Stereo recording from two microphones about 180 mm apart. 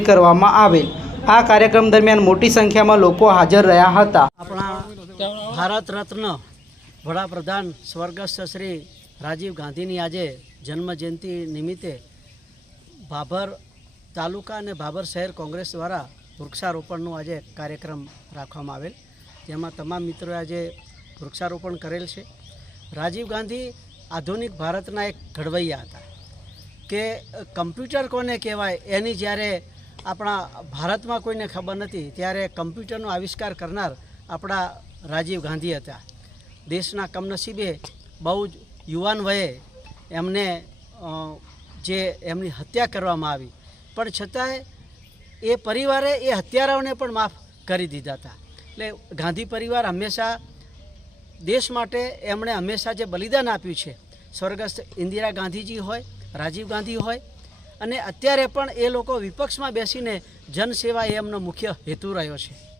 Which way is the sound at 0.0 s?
Centre (ahead or behind).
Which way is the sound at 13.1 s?
5° right (ahead or behind).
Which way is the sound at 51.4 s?
5° right (ahead or behind).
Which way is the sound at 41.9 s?
5° right (ahead or behind).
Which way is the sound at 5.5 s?
Centre (ahead or behind).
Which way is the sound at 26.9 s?
5° right (ahead or behind).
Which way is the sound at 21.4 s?
Centre (ahead or behind).